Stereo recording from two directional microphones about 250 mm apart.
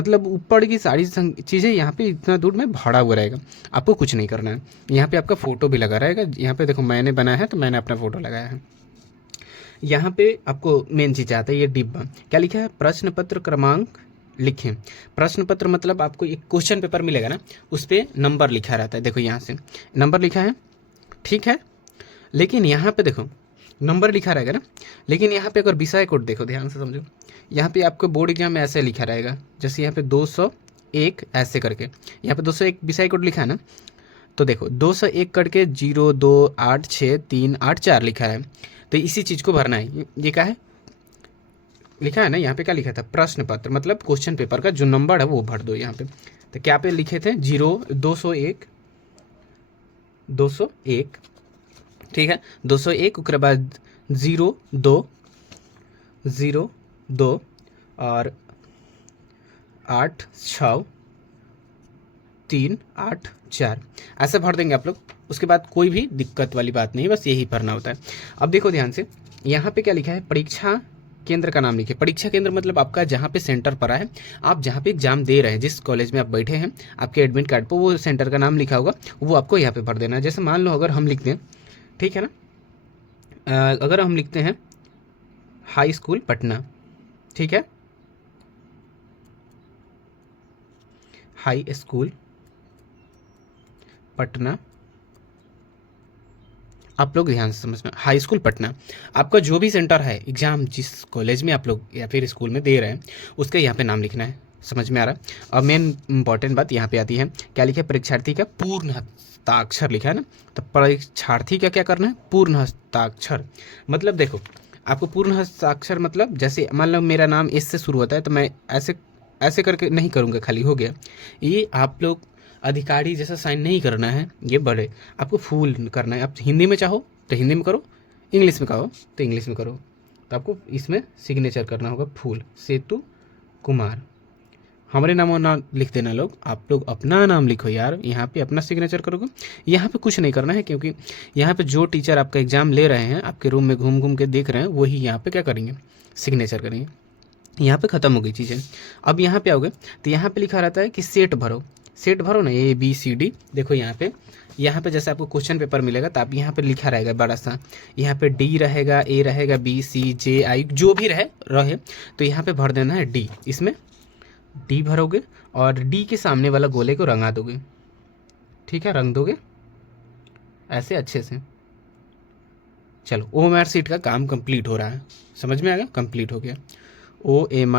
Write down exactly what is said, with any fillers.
मतलब ऊपर की सारी चीज़ें यहाँ पे इतना दूर में भरा हुआ रहेगा, आपको कुछ नहीं करना है। यहाँ पे आपका फ़ोटो भी लगा रहेगा। यहाँ पे देखो मैंने बनाया है तो मैंने अपना फ़ोटो लगाया है। यहाँ पे आपको मेन चीज़ आता है ये डिब्बा, क्या लिखा है, प्रश्न पत्र क्रमांक लिखें। प्रश्न पत्र मतलब आपको एक क्वेश्चन पेपर मिलेगा ना, उस पर नंबर लिखा रहता है। देखो यहाँ से नंबर लिखा है, ठीक है, लेकिन यहाँ पे देखो नंबर लिखा रहेगा ना, लेकिन यहाँ पे अगर विषय कोड देखो ध्यान से समझो, यहाँ पे आपको बोर्ड एग्जाम में ऐसे लिखा रहेगा, जैसे यहाँ पे दो सौ एक ऐसे करके, यहाँ पे दो सौ एक विषय कोड लिखा है ना, तो देखो दो सौ एक करके जीरो दो आठ छः तीन आठ चार लिखा है, तो इसी चीज़ को भरना है। ये क्या है लिखा है ना, यहाँ पे क्या लिखा था, प्रश्न पत्र मतलब क्वेश्चन पेपर का जो नंबर है वो भर दो यहाँ पे। तो क्या पे लिखे थे, जीरो दो सौ एक दो सौ एक, ठीक है, दो सौ एक उसके बाद ज़ीरो दो ज़ीरो दो और आठ छः तीन आठ चार ऐसे भर देंगे आप लोग। उसके बाद कोई भी दिक्कत वाली बात नहीं, बस यही भरना होता है। अब देखो ध्यान से, यहाँ पे क्या लिखा है, परीक्षा केंद्र का नाम लिखिए। परीक्षा केंद्र मतलब आपका जहाँ पे सेंटर पड़ा है, आप जहाँ पे एग्जाम दे रहे हैं, जिस कॉलेज में आप बैठे हैं, आपके एडमिट कार्ड पर वो सेंटर का नाम लिखा होगा, वो आपको यहाँ पे भर देना है। जैसे मान लो अगर हम लिखते हैं, ठीक है ना, आ, अगर हम लिखते हैं हाई स्कूल पटना, ठीक है, हाई स्कूल पटना, आप लोग ध्यान से समझना, हाई स्कूल पटना, आपका जो भी सेंटर है, एग्जाम जिस कॉलेज में आप लोग या फिर स्कूल में दे रहे हैं, उसका यहाँ पे नाम लिखना है। समझ में आ रहा है। अब मेन इंपॉर्टेंट बात यहाँ पे आती है, क्या लिखा है, परीक्षार्थी का पूर्ण हस्ताक्षर लिखा है ना, तो परीक्षार्थी का क्या करना है, पूर्ण हस्ताक्षर। मतलब देखो आपको पूर्ण हस्ताक्षर मतलब जैसे मान लो मेरा नाम एस से शुरू होता है, तो मैं ऐसे ऐसे करके नहीं करूँगा, खाली हो गया। ये आप लोग अधिकारी जैसा साइन नहीं करना है, ये बड़े आपको फुल करना है। आप हिंदी में चाहो तो हिंदी में करो, इंग्लिश में कहो तो इंग्लिश में करो, तो आपको इसमें सिग्नेचर करना होगा फुल, सेतु कुमार। हमारे नाम और नाम लिख देना लोग, आप लोग अपना नाम लिखो यार, यहाँ पे अपना सिग्नेचर करोगे। यहाँ पे कुछ नहीं करना है, क्योंकि यहाँ पे जो टीचर आपका एग्जाम ले रहे हैं, आपके रूम में घूम घूम के देख रहे हैं, वही यहाँ पे क्या करेंगे, सिग्नेचर करेंगे। यहाँ पे ख़त्म हो गई चीज़ें। अब यहाँ पे आओगे तो यहाँ पे लिखा रहता है कि सेट भरो, सेट भरो ना, ए बी सी डी। देखो यहाँ पे यहाँ पे जैसे आपको क्वेश्चन पेपर मिलेगा, तो आप यहाँ पे लिखा रहेगा बड़ा सा, यहाँ पे डी रहेगा, ए रहेगा, बी सी जे आई जो भी रहे रहे तो यहाँ पे भर देना है डी। इसमें डी भरोगे और डी के सामने वाला गोले को रंगा दोगे, ठीक है, रंग दोगे ऐसे अच्छे से। चलो ओ एम आर सीट का काम कंप्लीट हो रहा है, समझ में आ गया, कंप्लीट हो गया। O M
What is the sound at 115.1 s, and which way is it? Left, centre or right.
Speech, left.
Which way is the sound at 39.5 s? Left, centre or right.
Left.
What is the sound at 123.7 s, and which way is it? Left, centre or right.
Speech, left.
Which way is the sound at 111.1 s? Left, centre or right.
Left.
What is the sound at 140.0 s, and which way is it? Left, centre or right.
Speech, left.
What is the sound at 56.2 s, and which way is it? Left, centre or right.
Speech, left.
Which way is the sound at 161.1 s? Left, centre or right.
Left.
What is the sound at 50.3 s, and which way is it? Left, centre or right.
Speech, left.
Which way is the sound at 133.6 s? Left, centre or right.
Left.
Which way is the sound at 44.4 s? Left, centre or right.
Left.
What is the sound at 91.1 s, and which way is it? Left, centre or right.
Speech, left.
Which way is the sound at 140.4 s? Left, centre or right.
Left.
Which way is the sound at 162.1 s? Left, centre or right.
Left.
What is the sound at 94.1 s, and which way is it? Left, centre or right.
Speech, left.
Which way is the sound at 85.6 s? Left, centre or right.
Left.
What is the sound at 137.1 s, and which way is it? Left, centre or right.
Speech, left.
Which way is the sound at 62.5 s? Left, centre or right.
Left.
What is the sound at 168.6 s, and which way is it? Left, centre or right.
Speech, left.